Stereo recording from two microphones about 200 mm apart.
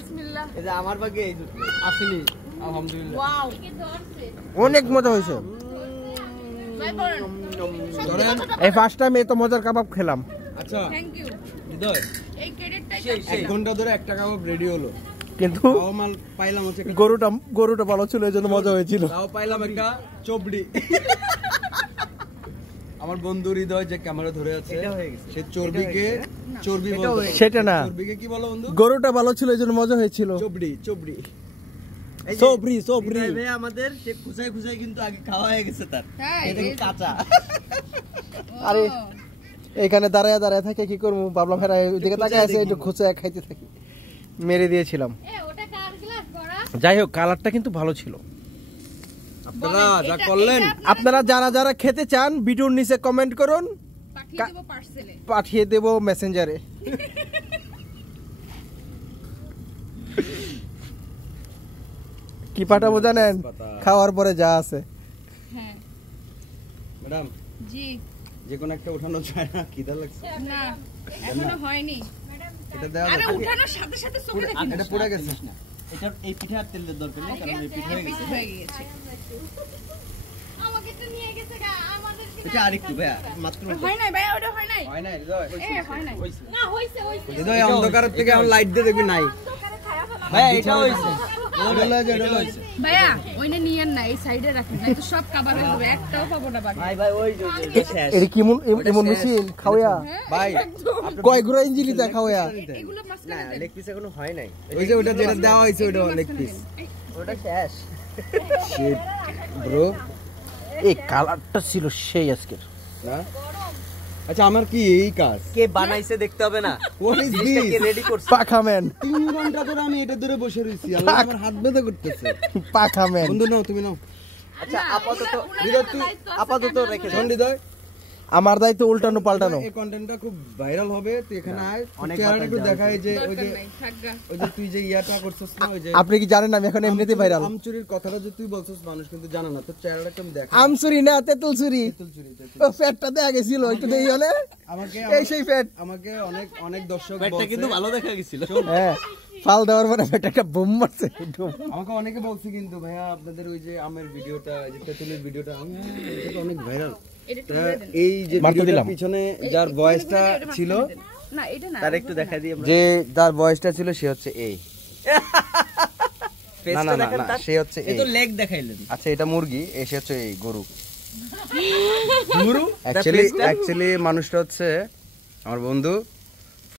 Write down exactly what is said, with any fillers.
বিসমিল্লাহ এই যে আমার ভাগে এই আসেনি আলহামদুলিল্লাহ ওয়াও অনেক মজা হয়েছে ভাই বলেন এই ফার্স্ট টাইম এত মজার কাবাব খেলাম আচ্ছা থ্যাংক ইউ হৃদয় এই ক্রেডিটটাই এক ঘন্টা ধরে একটা কাবাব রেডি হলো কিন্তু মাল পাইলাম হচ্ছে গরুটা গরুটা ভালো ছিল এজন্য মজা হয়েছিল তাও পাইলাম একটা চবড়ি আমার বন্ধু হৃদয় যে ক্যামেরা ধরে আছে সে চর্বিকে চর্বি বলে সেটা না চর্বিকে কি বলো বন্ধু গরুটা ভালো ছিল এজন্য মজা হয়েছিল চবড়ি চবড়ি চবড়ি চবড়ি ভাই আমাদের সে খুশাই খুশাই কিন্তু আগে খাওয়া হয়ে গেছে তার এটা কাঁচা আরে এখানে দাঁড়ায় দাঁড়ায় থাকে কি করব ভাবলাম ফেরা ওইদিকে তাকায় আছে একটু খুশায় খাইতে থাকি মেরে দিয়েছিলাম এ ওটা কার গ্লাস বড়া যাই হোক কালারটা কিন্তু ভালো ছিল আপনারা যা করলেন আপনারা যারা যারা খেতে চান ভিডিওর নিচে কমেন্ট করুন পাঠিয়ে দেব পার্সেলে পাঠিয়ে দেব মেসেঞ্জারে কি পাঠাবো জানেন খাওয়ার পরে যা আছে হ্যাঁ ম্যাডাম জি যে কোন একটা উঠানো যায় না খিদা লাগছে না এখনো হয়নি ম্যাডাম এটা দাও আরে উঠানোর সাথে সাথে চোখে দেখি এটা পুরো গেছে না এটা এই পিঠা আর তেলের দরকার নেই কারণ এই পিঠা হয়ে গেছে হয়ে গেছে আমাকে তো নিয়ে গেছে গা আমাদের কি এটা আরেকটু ভাই মাত্র হয় নাই ভাই ওটা হয় নাই হয় নাই এ হয় নাই না হইছে হইছে হৃদয় অন্ধকার থেকে এখন লাইট দিয়ে দেখবি নাই ভাই এটা হইছে এটা এটা হইছে ভাইয়া ওইনে নিয়েন না এই সাইডে রাখেন না তো সব কভার হয়ে যাবে একটাও পাবো না বাকি ভাই ভাই ওই যে শেষ এটা কি এমন মেশিন খাওয়া ভাই কয় গুড়া ইঞ্জিলিতে খাওয়া এগুলো মাছ না লেগ পিস এখনো হয় নাই ওই যে ওটা যেটা দেওয়া হইছে ওটা লেগ পিস ওটা শেষ শিট ব্রো এই কালারটা ছিল সেই আজকে না আচ্ছা আমার কি এই কাজ কে বানাইছে দেখতে হবে না কোন ইজ দিস কে রেডি করছে পাখামেন তিন ঘন্টা ধরে আমি এটা ধরে বসে রইছি আল্লাহ আমার হাত ব্যথা করতেছে পাখামেন বন্ধু নাও তুমি নাও আচ্ছা আপাতত হৃদয় তুই আপাতত রেখে দাও হৃদয় আমার দায়িত্ব উল্টানো পাল্টানো এই কন্টেন্টটা খুব ভাইরাল হবে তুই এখানে আয় অনেক একটু দেখাই যে ওই যে ওই যে তুই যে ইয়াটা করছস না ওই যে আপনি কি জানেন আমি এখন এমনিতেই ভাইরাল আমচুরির কথাটা যে তুই বলছস মানুষ কিন্তু জানে না তো চেহারাটা কেমন দেখা আমচুরি না তেতুল চুরি তেতুল চুরি ও ফ্যাটটা দেখা গেছিল একটু দেই হলে আমাকে এই সেই ফ্যাট আমাকে অনেক অনেক দর্শক বলছে ফ্যাটটা কিন্তু ভালো দেখা গেছিল হ্যাঁ ফাল দেওয়ার পরে ফ্যাটটা বুম মারছে আমাকে অনেকে বলছে কিন্তু ভাইয়া আপনাদের ওই যে আমের ভিডিওটা যে তেতুলের ভিডিওটা এটা অনেক ভাইরাল এই যে ভিডিওটার পিছনে যার ভয়েসটা ছিল না এটা না তার একটু দেখা দিই যে যার ভয়েসটা ছিল সে হচ্ছে এই না না না সে হচ্ছে এই তো লেগ দেখাইলেন আচ্ছা এটা মুরগি এসে হচ্ছে এই গরু গরু অ্যাকচুয়ালি অ্যাকচুয়ালি মানুষটা হচ্ছে আমার বন্ধু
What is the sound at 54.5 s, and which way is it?
A woman's voice, 40° left (ahead or behind).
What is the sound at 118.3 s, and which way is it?
Speech, 10° left (ahead or behind).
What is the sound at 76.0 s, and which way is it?
Speech, 30° left (ahead or behind).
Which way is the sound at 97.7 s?
30° left (ahead or behind).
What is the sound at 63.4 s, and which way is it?
A man's voice, 40° left (ahead or behind).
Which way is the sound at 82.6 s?
35° left (ahead or behind).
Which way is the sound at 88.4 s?
50° left (ahead or behind).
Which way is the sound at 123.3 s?
50° left (ahead or behind).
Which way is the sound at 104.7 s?
55° left (ahead or behind).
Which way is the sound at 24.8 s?
10° left (ahead or behind).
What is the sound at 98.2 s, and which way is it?
A man's voice, 10° left (ahead or behind).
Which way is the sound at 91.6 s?
40° left (ahead or behind).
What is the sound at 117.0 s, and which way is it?
Speech, 35° left (ahead or behind).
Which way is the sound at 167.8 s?
50° left (ahead or behind).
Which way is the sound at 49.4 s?
65° left (ahead or behind).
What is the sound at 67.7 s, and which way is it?
Speech, 35° left (ahead or behind).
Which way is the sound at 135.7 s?
30° left (ahead or behind).